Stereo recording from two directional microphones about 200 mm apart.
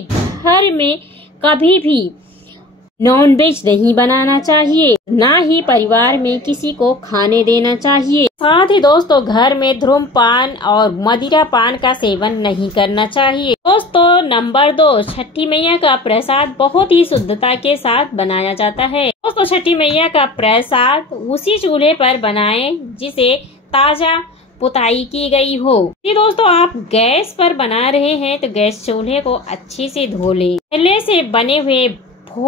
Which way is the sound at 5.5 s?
25° right (ahead or behind).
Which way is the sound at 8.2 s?
25° left (ahead or behind).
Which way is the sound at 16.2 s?
30° left (ahead or behind).